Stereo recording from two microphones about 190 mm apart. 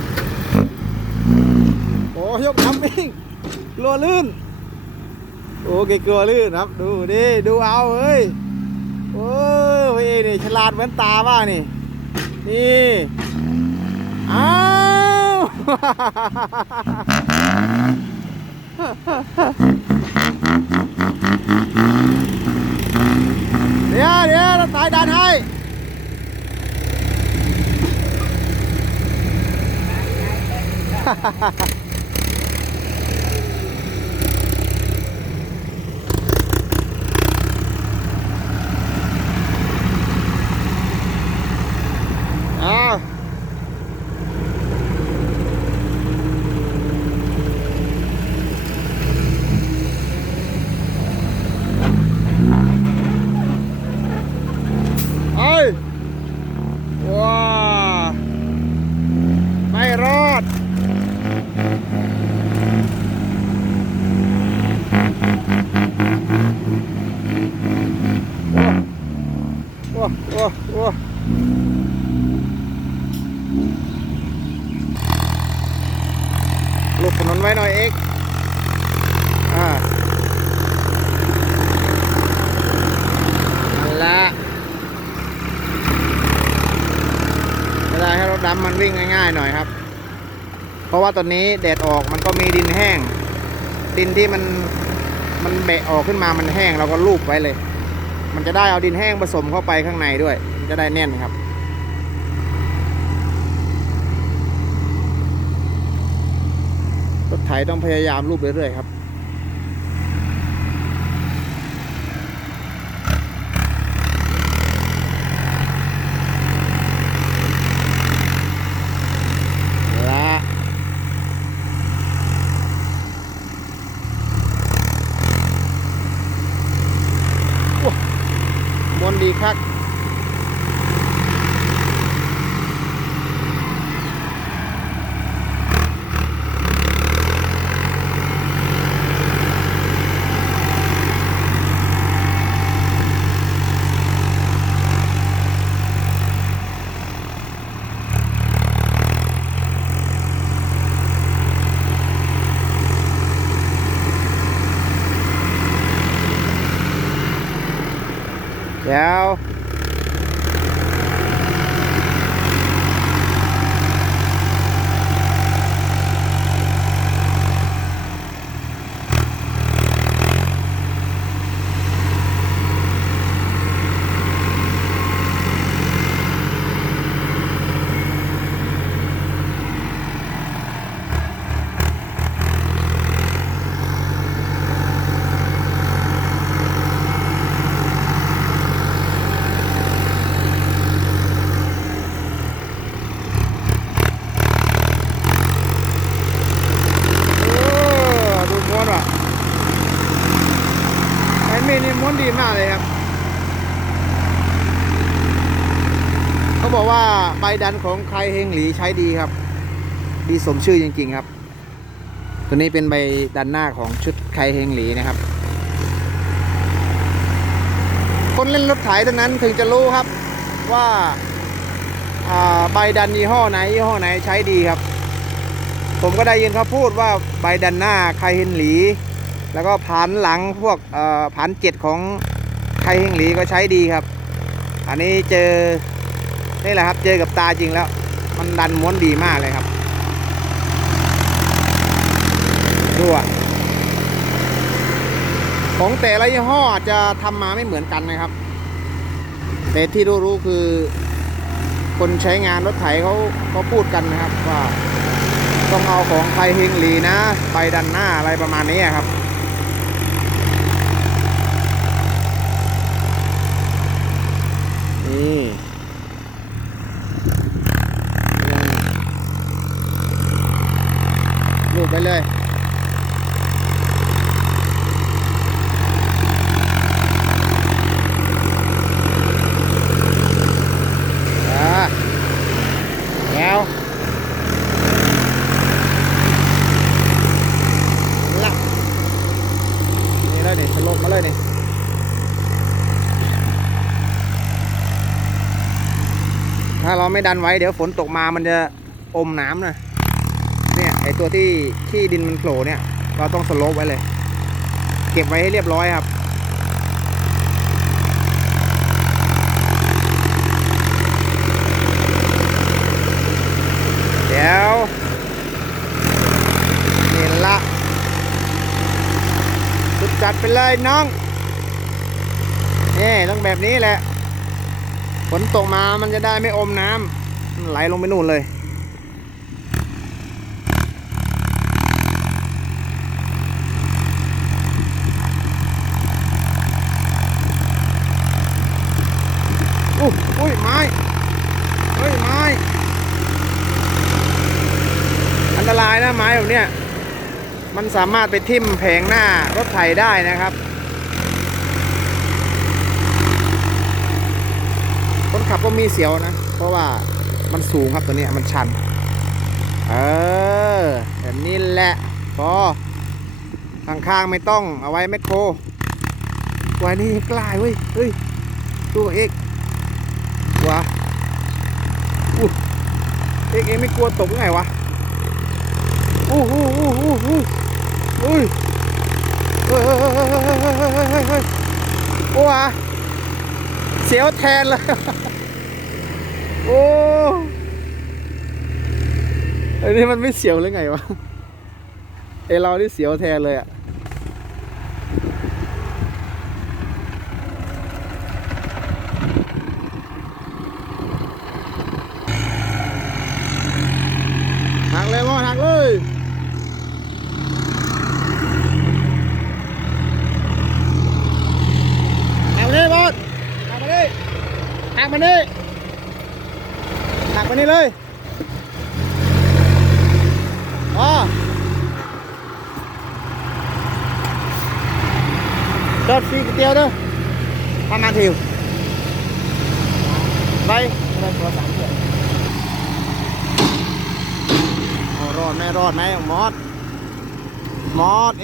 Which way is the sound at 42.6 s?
20° right (ahead or behind).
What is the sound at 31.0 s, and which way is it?
Speech, 30° right (ahead or behind).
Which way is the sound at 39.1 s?
Centre (ahead or behind).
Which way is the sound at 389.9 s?
10° right (ahead or behind).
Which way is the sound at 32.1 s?
55° right (ahead or behind).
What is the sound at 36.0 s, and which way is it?
Vehicle, 20° right (ahead or behind).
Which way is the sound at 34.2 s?
65° right (ahead or behind).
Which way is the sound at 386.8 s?
15° right (ahead or behind).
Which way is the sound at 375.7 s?
5° left (ahead or behind).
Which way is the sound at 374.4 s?
15° right (ahead or behind).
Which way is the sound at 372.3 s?
5° right (ahead or behind).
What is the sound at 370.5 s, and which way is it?
Vehicle, 5° right (ahead or behind).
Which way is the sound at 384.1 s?
25° right (ahead or behind).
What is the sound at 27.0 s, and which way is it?
Vehicle, 65° right (ahead or behind).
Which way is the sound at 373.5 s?
5° right (ahead or behind).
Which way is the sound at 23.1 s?
Centre (ahead or behind).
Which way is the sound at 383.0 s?
10° left (ahead or behind).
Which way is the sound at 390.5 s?
30° right (ahead or behind).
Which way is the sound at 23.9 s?
25° right (ahead or behind).